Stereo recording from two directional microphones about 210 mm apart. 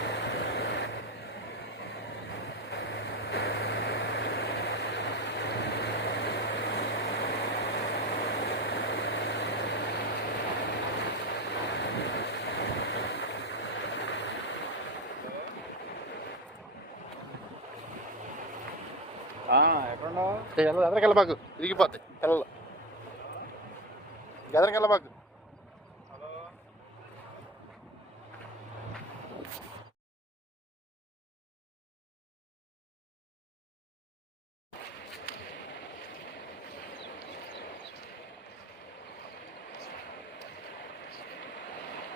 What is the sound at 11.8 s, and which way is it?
Vehicle, 55° left (ahead or behind).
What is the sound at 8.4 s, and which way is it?
Vehicle, 60° left (ahead or behind).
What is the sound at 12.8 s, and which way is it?
Waves, 55° left (ahead or behind).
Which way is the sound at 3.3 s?
50° left (ahead or behind).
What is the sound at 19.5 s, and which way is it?
Run, 50° right (ahead or behind).